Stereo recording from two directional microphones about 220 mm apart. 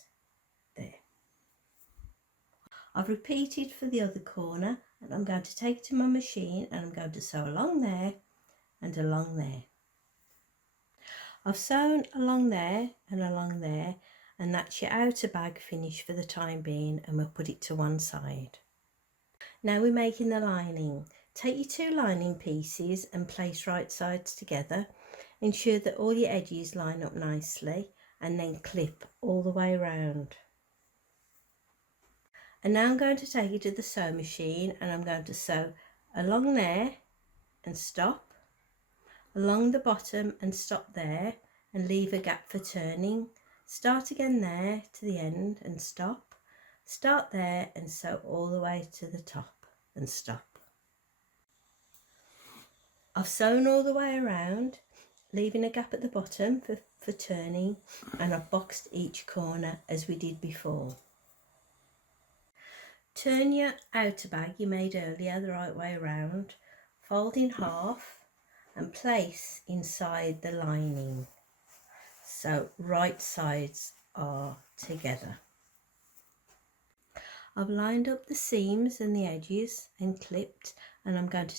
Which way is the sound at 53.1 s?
50° right (ahead or behind).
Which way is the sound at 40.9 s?
45° right (ahead or behind).